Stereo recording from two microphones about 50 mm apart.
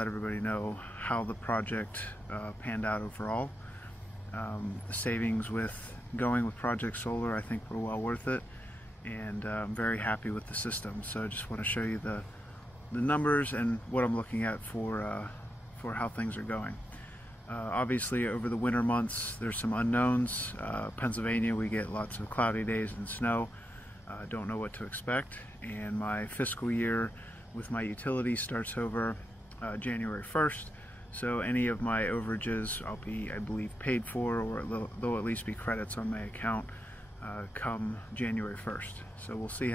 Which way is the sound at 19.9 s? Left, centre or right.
Left.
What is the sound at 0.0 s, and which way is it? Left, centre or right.
Speech, left.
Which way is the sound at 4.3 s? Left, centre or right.
Left.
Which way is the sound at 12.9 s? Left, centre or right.
Left.